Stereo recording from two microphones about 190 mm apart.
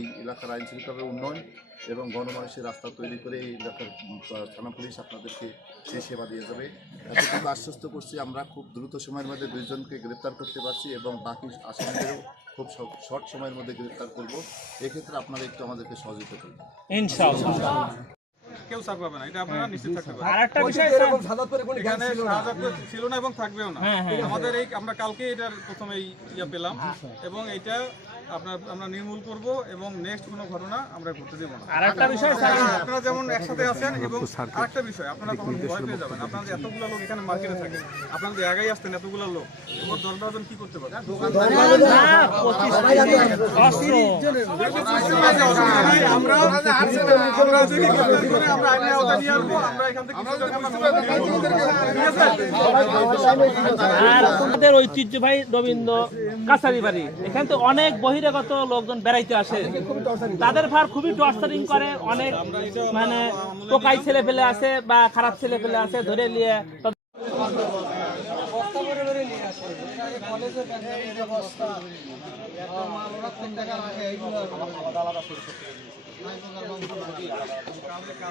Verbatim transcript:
এলাকার আইন শৃঙ্খলার উন্নয়ন এবং গণমানুষের রাস্তা তৈরি করে এই এলাকার থানা পুলিশ আপনাদেরকে সেই সেবা দিয়ে যাবে। এতটুকু আশ্বস্ত করছি আমরা খুব দ্রুত সময়ের মধ্যে দুইজনকে গ্রেপ্তার করতে পারছি এবং বাকি আসামিদেরও খুব শর্ট সময়ের মধ্যে গ্রেপ্তার করব। এক্ষেত্রে আপনারা একটু আমাদেরকে সহযোগিতা করবেন ইনশাআল্লাহ। কেউ ছাড় পাবে না, এটা আপনারা নিশ্চিত থাকতে পারেন। আরেকটা বিষয় এরকম শাহাদাতপুরে কোনো এখানে শাহাদাতপুর ছিল না এবং থাকবেও না। আমাদের এই আমরা কালকে এটার প্রথমে ইয়া পেলাম এবং এটা আপনার আমরা নির্মূল করব এবং নেক্সট কোনো ঘটনা আমরা ঘটতে দেব না। আরেকটা বিষয় স্যার, আপনারা যেমন একসাথে আছেন এবং আরেকটা বিষয় আপনারা কখনো ভয় পেয়ে যাবেন। আপনারা যে এতগুলো লোক এখানে মার্কেটে থাকে, আপনারা যে আগাই আসতেন এতগুলো লোক, ওর দশ বারো জন কি করতে পারে? আমরা আমরা যদি আমরা আইনের আওতায় নিয়ে আসবো, আমরা এখান থেকে আমাদের ঐতিহ্যবাহী রবীন্দ্র কাছারি বাড়ি, এখানে তো অনেক বহিরাগত লোকজন বেড়াইতে আসে, তাদের ভার খুবই টর্চারিং করে। অনেক মানে টোকাই ছেলে ফেলে আছে বা খারাপ ছেলে ফেলে আছে, ধরে নিয়ে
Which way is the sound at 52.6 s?
25° left (ahead or behind).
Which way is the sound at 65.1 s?
45° left (ahead or behind).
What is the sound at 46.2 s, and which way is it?
Speech, 15° left (ahead or behind).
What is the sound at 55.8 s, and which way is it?
Speech, 15° left (ahead or behind).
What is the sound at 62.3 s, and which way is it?
Speech, 40° right (ahead or behind).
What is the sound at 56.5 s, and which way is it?
A man's voice, centre (ahead or behind).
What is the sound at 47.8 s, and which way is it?
Speech, 45° left (ahead or behind).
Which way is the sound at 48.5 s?
15° left (ahead or behind).